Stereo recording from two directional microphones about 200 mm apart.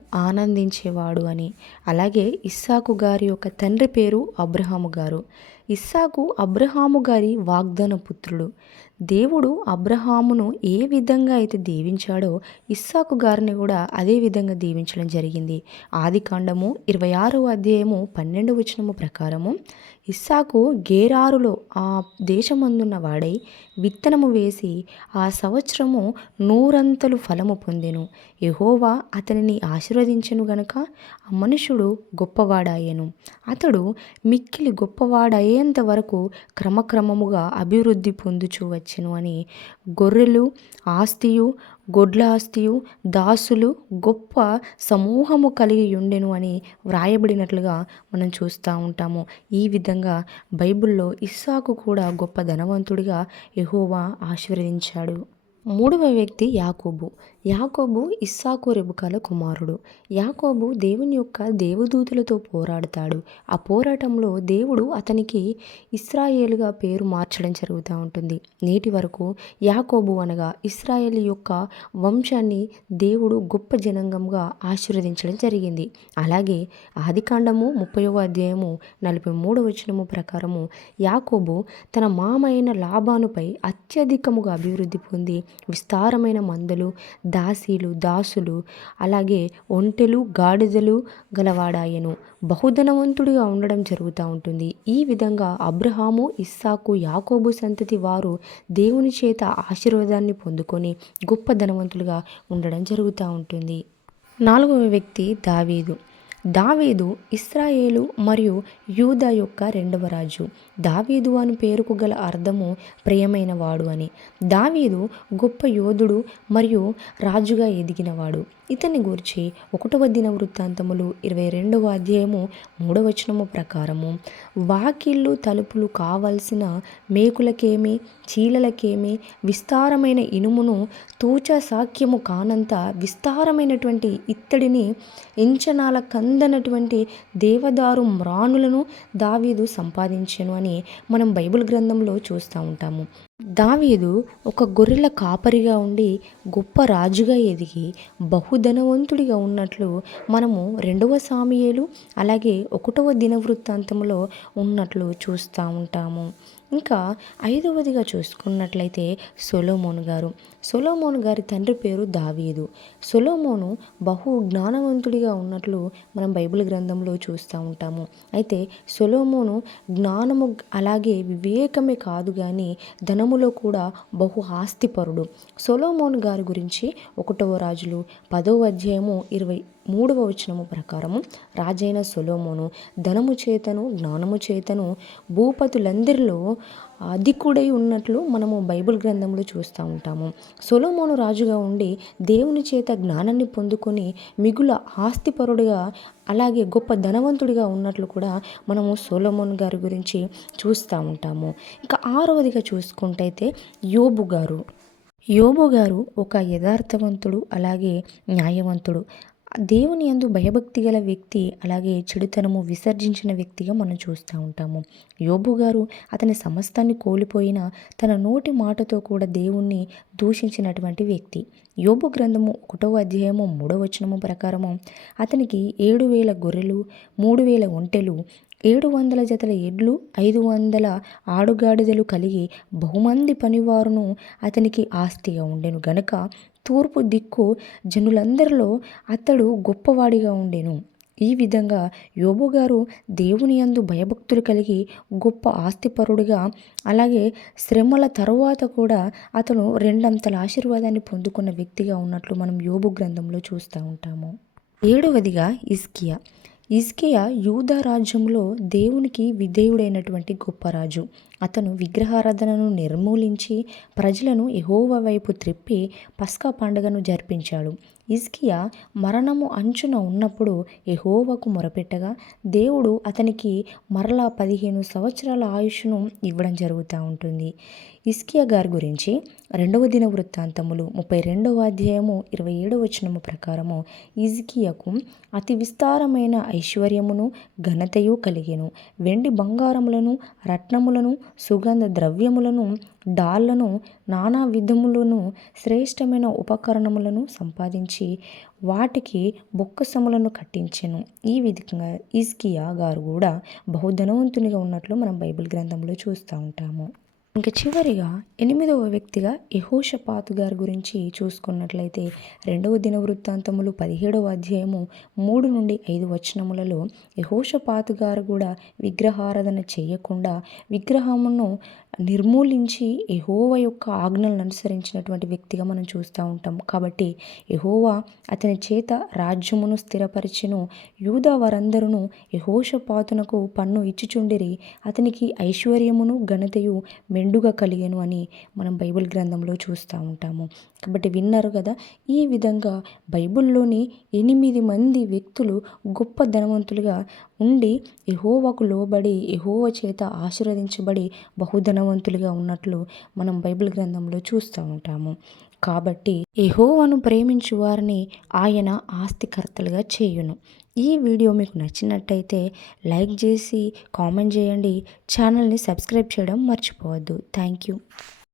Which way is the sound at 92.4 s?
40° left (ahead or behind).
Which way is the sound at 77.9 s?
40° left (ahead or behind).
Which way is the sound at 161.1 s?
30° left (ahead or behind).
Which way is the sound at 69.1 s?
35° left (ahead or behind).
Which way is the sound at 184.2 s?
30° left (ahead or behind).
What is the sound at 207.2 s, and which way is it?
A woman's voice, 40° left (ahead or behind).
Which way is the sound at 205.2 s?
40° left (ahead or behind).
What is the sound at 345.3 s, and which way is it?
A woman's voice, 20° left (ahead or behind).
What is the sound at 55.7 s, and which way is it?
A woman's voice, 35° left (ahead or behind).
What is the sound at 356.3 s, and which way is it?
Speech, 45° left (ahead or behind).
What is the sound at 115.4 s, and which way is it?
Speech, 35° left (ahead or behind).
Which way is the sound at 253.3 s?
35° left (ahead or behind).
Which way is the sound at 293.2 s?
30° left (ahead or behind).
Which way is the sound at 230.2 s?
35° left (ahead or behind).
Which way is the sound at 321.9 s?
35° left (ahead or behind).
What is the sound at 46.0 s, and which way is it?
A woman's voice, 40° left (ahead or behind).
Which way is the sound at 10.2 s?
30° left (ahead or behind).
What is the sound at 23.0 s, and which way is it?
A woman's voice, 40° left (ahead or behind).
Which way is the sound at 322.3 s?
30° left (ahead or behind).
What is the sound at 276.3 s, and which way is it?
A woman's voice, 40° left (ahead or behind).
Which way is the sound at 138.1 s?
25° left (ahead or behind).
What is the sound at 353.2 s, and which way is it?
A woman's voice, 15° left (ahead or behind).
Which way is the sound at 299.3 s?
35° left (ahead or behind).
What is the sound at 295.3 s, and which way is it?
A woman's voice, 35° left (ahead or behind).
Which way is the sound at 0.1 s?
40° left (ahead or behind).